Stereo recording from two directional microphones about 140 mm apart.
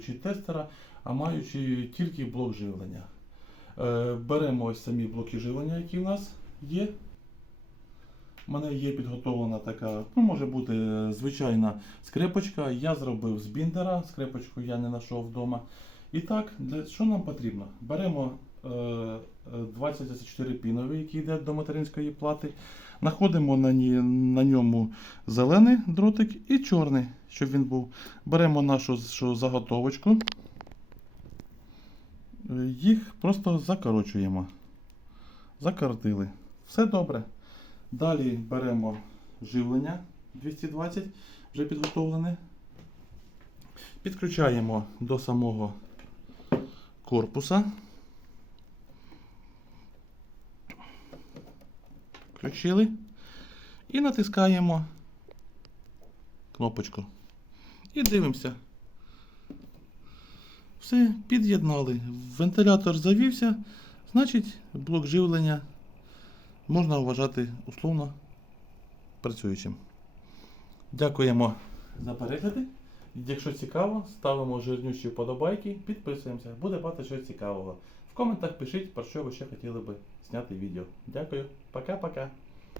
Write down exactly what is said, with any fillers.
тестера, а маючи тільки блок живлення. Беремо ось самі блоки живлення, які у нас є. У мене є підготовлена така, ну, може бути звичайна скрепочка. Я зробив з біндера, скрепочку я не знайшов вдома. І так, для, що нам потрібно? Беремо е, двадцять двадцять чотири піновий, який йде до материнської плати. Знаходимо на, ні, на ньому зелений дротик і чорний, щоб він був. Беремо нашу що, заготовочку. Їх просто закорочуємо. Закоротили. Все добре. Далі беремо живлення двісті двадцять, вже підготовлене. Підключаємо до самого корпуса. Включили. І натискаємо кнопочку. І дивимося. Все, під'єднали. Вентилятор завівся, значить блок живлення можна вважати условно працюючим. Дякуємо за перегляди. Якщо цікаво, ставимо жирнющі вподобайки, підписуємося. Буде багато чогось цікавого. В коментах пишіть, про що ви ще хотіли би зняти відео. Дякую. Пока-пока.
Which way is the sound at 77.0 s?
15° left (ahead or behind).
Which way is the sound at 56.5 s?
45° left (ahead or behind).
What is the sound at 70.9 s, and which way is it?
Speech, 25° left (ahead or behind).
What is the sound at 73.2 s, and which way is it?
Speech, 10° left (ahead or behind).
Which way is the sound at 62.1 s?
40° left (ahead or behind).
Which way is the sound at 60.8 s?
30° left (ahead or behind).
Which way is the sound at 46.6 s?
40° left (ahead or behind).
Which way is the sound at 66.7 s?
30° left (ahead or behind).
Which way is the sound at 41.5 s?
30° right (ahead or behind).